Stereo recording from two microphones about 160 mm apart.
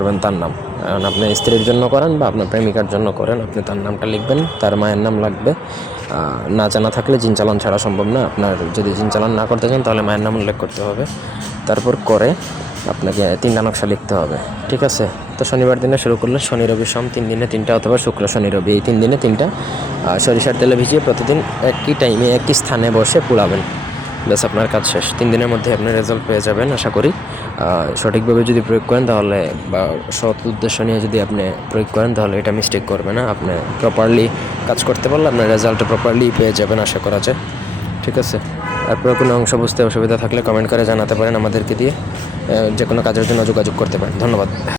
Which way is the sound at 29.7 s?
15° left (ahead or behind).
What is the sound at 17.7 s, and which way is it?
A man's voice, 10° right (ahead or behind).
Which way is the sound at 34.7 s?
15° left (ahead or behind).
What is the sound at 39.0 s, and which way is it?
Speech, 20° right (ahead or behind).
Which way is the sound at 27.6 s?
15° right (ahead or behind).